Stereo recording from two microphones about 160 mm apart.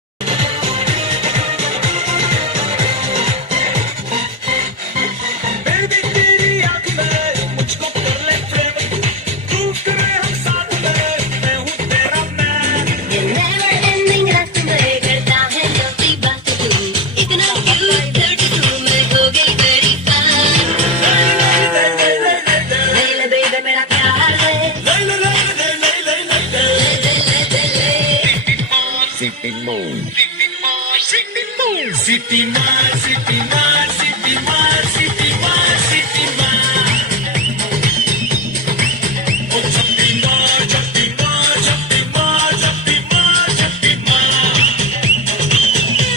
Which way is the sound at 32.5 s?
60° right (ahead or behind).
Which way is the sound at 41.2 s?
50° right (ahead or behind).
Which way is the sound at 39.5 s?
55° right (ahead or behind).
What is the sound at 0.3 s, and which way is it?
Music, 40° right (ahead or behind).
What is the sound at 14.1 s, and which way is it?
Music, 65° right (ahead or behind).